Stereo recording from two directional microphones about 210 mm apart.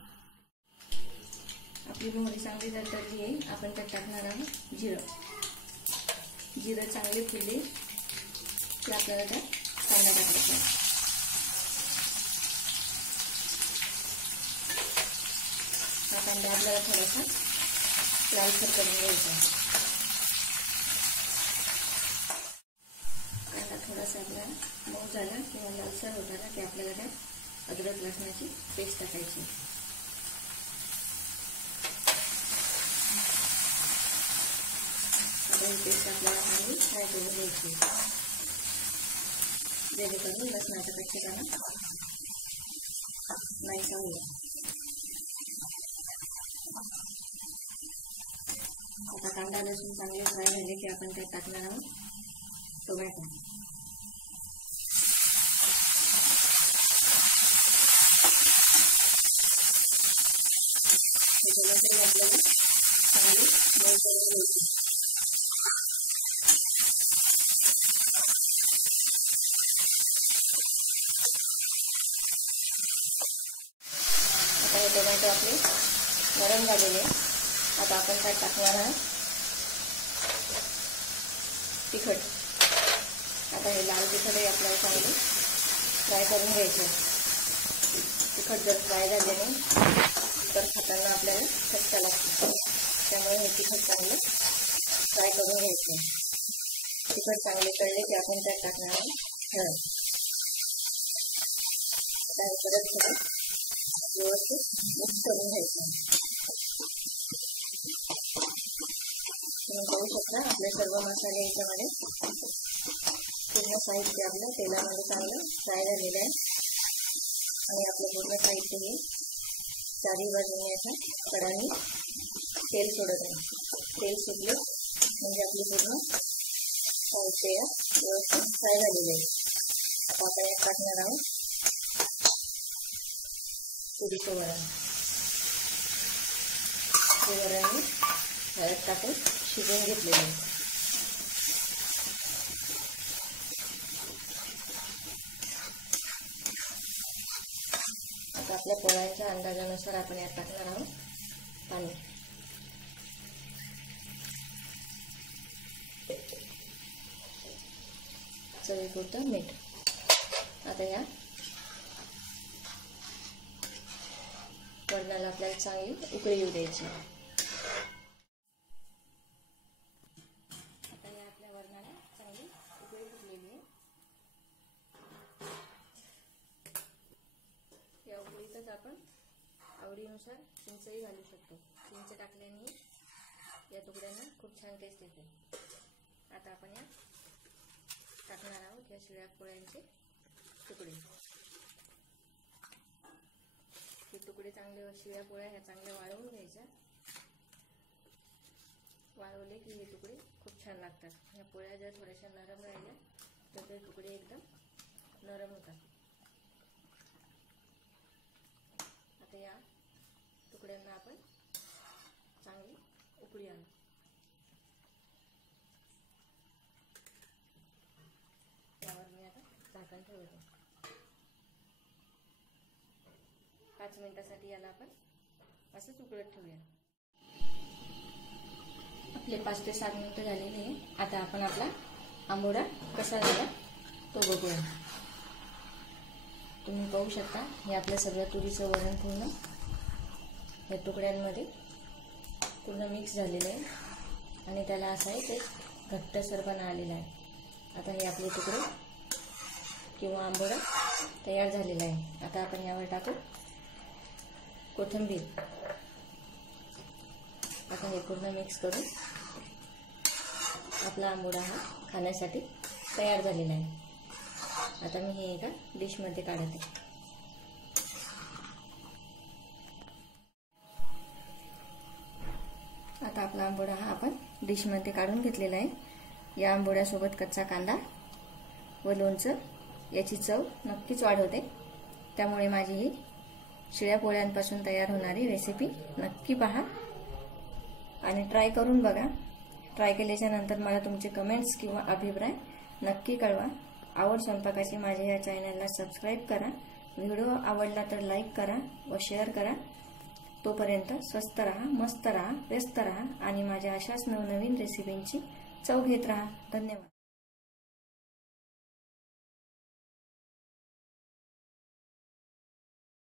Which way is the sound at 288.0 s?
55° left (ahead or behind).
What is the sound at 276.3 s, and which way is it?
Speech, 55° left (ahead or behind).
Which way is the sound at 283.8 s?
55° left (ahead or behind).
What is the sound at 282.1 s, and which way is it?
Speech, 55° left (ahead or behind).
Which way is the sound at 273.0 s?
55° left (ahead or behind).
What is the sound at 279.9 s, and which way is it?
A woman's voice, 55° left (ahead or behind).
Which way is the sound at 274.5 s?
45° left (ahead or behind).